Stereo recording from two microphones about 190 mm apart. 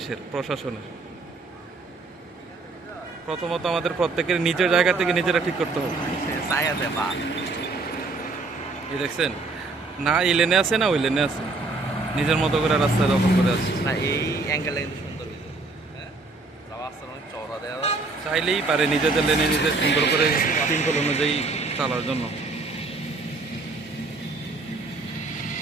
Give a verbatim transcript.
প্রশাসনের প্রথমত আমাদের প্রত্যেকের নিজের জায়গা থেকে নিজেরা ঠিক করতে হবে। এই দেখছেন না, এই লেনে আছে না ওই লেনে আছে, নিজের মতো করে রাস্তায় দখল করে আছে না। এই অ্যাঙ্গেল কিন্তু সুন্দর হয়েছে, হ্যাঁ রাস্তা অনেক চওড়া দেওয়া যায়, চাইলেই পারে নিজেদের লেনে নিজের সুন্দর করে শৃঙ্খল অনুযায়ী চালার জন্য।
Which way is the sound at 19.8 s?
65° left (ahead or behind).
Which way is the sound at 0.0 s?
Centre (ahead or behind).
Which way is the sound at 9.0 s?
Centre (ahead or behind).